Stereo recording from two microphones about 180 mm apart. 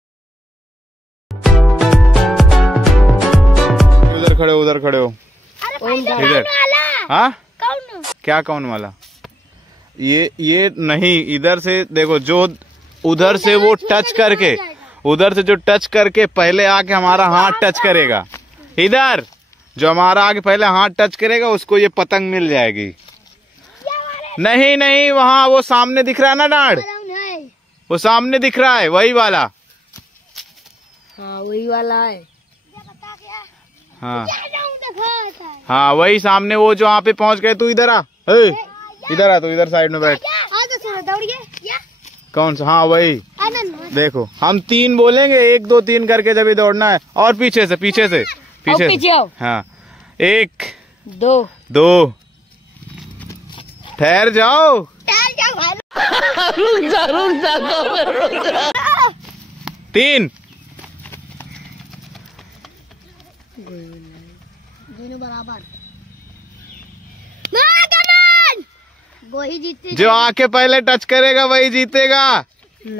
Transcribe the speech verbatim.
उधर खड़े हो, उधर खड़े हो, इधर। हाँ क्या कौन वाला? ये ये नहीं, इधर से देखो, जो उधर से वो टच करके, उधर से जो टच करके पहले आके हमारा हाथ टच करेगा, इधर जो हमारा आगे पहले हाथ टच करेगा उसको ये पतंग मिल जाएगी। नहीं नहीं, वहाँ वो सामने दिख रहा है ना डांड, वो सामने दिख रहा है, वही वाला। हाँ वही वाला है। हाँ हाँ वही सामने, वो जो वहाँ पे पहुँच गए। तू इधर आ, इधर आ, तू इधर साइड में बैठ। कौन सा? हाँ वही देखो, हम तीन बोलेंगे, एक दो तीन करके जब ये दौड़ना है। और पीछे से, पीछे से, पीछे से। हाँ एक दो दो ठहर जाओ, रुक जा रुक जा, तीन दोनों बराबर। वही जीतेगा, जो आके पहले टच करेगा वही जीतेगा।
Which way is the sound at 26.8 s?
40° left (ahead or behind).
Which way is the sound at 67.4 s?
55° right (ahead or behind).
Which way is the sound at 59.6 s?
Centre (ahead or behind).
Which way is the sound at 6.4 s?
10° left (ahead or behind).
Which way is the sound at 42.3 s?
20° left (ahead or behind).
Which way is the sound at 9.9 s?
20° right (ahead or behind).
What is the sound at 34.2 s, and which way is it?
A child's voice, 45° right (ahead or behind).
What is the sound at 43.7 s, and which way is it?
A man's voice, 15° right (ahead or behind).